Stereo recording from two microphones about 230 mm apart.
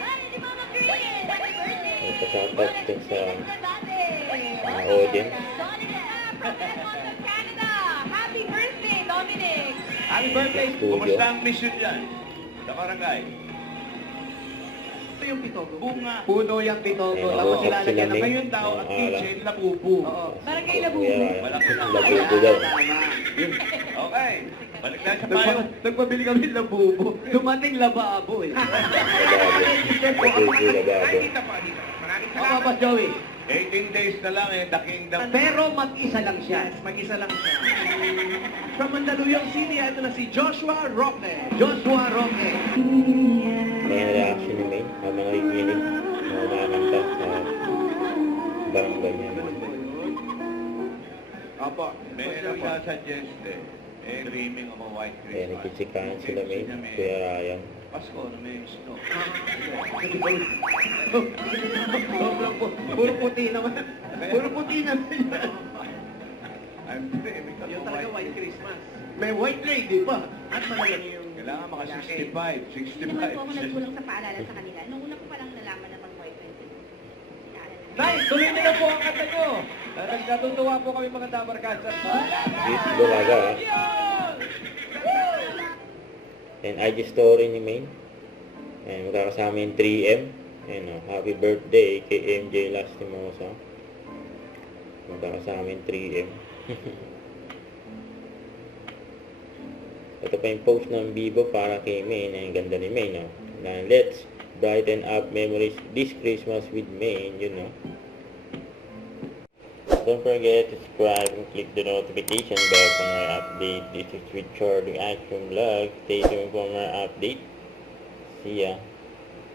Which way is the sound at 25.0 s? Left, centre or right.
Centre.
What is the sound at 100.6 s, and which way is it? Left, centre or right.
Speech, right.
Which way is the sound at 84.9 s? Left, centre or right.
Centre.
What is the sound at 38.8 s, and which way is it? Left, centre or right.
Speech, centre.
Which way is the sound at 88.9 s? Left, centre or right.
Right.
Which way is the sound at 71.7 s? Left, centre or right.
Centre.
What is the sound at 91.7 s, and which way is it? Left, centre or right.
Speech, centre.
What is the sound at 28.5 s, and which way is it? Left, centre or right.
Speech, centre.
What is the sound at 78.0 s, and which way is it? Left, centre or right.
A man's voice, centre.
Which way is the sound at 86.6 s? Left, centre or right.
Right.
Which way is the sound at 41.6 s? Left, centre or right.
Centre.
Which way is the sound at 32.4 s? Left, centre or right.
Centre.